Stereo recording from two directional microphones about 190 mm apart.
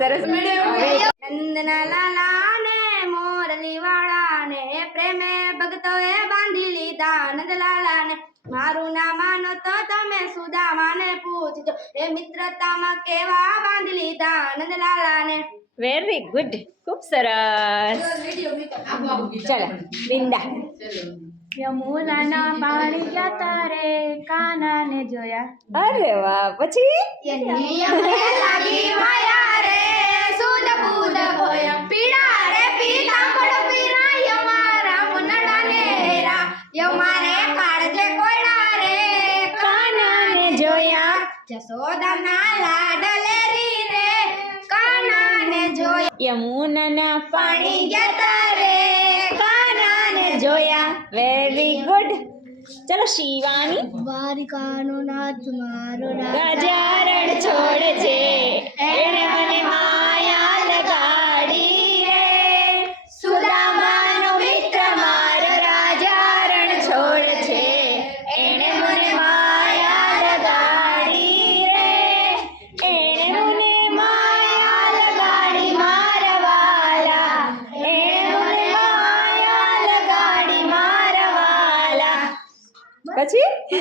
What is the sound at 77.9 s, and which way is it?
Music, 15° right (ahead or behind).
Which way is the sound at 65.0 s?
20° right (ahead or behind).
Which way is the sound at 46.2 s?
20° right (ahead or behind).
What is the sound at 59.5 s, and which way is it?
Music, 25° right (ahead or behind).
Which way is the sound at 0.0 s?
15° right (ahead or behind).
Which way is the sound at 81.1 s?
20° right (ahead or behind).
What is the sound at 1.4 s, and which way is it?
Child singing, 15° right (ahead or behind).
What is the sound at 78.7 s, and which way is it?
Child singing, 20° right (ahead or behind).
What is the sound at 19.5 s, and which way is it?
Child singing, 15° right (ahead or behind).